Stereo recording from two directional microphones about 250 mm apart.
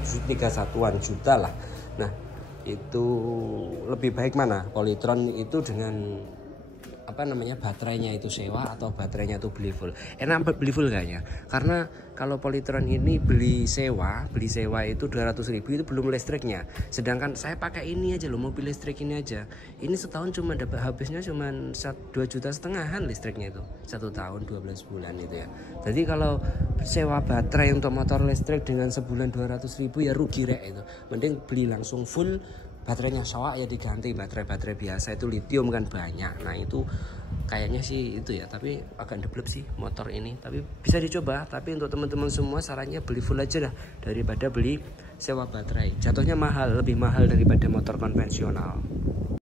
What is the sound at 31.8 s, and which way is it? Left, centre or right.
Speech, left.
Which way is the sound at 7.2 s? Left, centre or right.
Centre.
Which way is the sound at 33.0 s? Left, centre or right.
Centre.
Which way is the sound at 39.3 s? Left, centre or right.
Centre.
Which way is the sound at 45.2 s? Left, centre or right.
Centre.